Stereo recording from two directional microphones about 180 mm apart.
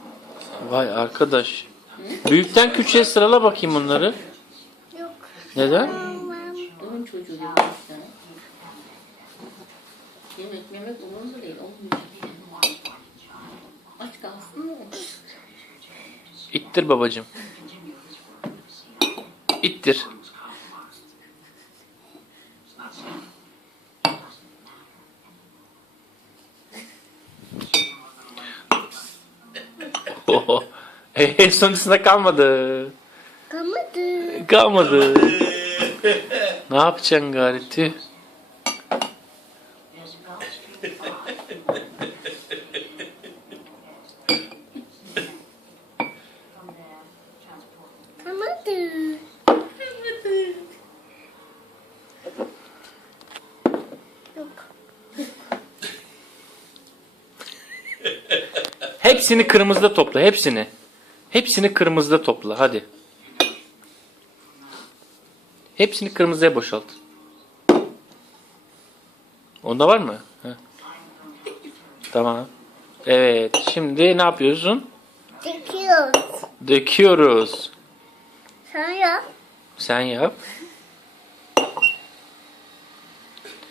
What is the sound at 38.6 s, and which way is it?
Clink, 10° left (ahead or behind).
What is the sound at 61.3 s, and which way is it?
Speech, 10° right (ahead or behind).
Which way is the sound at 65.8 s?
Centre (ahead or behind).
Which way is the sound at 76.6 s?
10° left (ahead or behind).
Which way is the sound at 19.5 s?
5° left (ahead or behind).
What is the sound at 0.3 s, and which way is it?
Speech, 15° left (ahead or behind).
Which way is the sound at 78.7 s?
5° right (ahead or behind).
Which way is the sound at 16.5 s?
10° left (ahead or behind).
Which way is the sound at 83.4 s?
Centre (ahead or behind).